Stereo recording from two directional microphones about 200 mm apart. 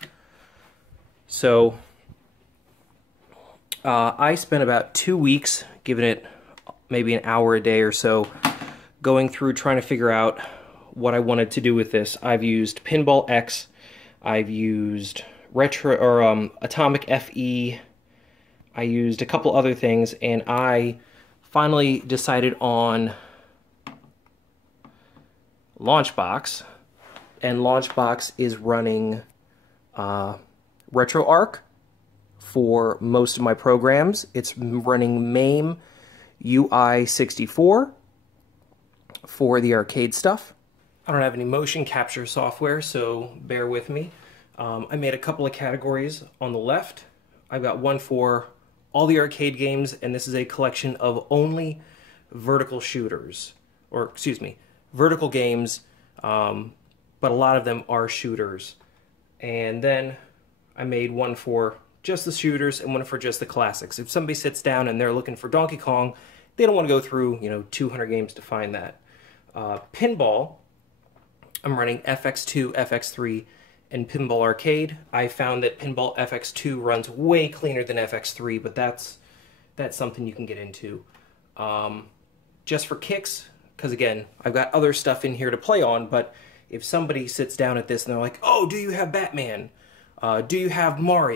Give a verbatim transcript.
So uh, I spent about two weeks, giving it maybe an hour a day or so, going through trying to figure out what I wanted to do with this. I've used Pinball X, I've used Retro or um, Atomic F E, I used a couple other things, and I finally decided on Launchbox, and Launchbox is running uh, RetroArch for most of my programs. It's running MAME U I sixty-four for the arcade stuff. I don't have any motion capture software, so bear with me. Um, I made a couple of categories on the left. I've got one for all the arcade games, and this is a collection of only vertical shooters, or excuse me, vertical games, um, but a lot of them are shooters. And then I made one for just the shooters and one for just the classics. If somebody sits down and they're looking for Donkey Kong, they don't want to go through, you know, two hundred games to find that. Uh, pinball, I'm running F X two, F X three, and Pinball Arcade. I found that Pinball F X two runs way cleaner than F X three, but that's that's something you can get into. Um, just for kicks, because again, I've got other stuff in here to play on, but if somebody sits down at this and they're like, oh, do you have Batman? Uh, do you have Mario?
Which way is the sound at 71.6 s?
50° left (ahead or behind).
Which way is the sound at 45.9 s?
50° left (ahead or behind).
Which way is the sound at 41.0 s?
45° left (ahead or behind).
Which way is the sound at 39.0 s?
20° left (ahead or behind).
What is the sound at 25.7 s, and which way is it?
Speech, 5° left (ahead or behind).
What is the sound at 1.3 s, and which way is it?
Speech, 5° right (ahead or behind).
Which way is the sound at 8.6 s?
Centre (ahead or behind).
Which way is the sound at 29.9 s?
15° left (ahead or behind).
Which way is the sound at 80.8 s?
50° left (ahead or behind).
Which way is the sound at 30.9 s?
20° left (ahead or behind).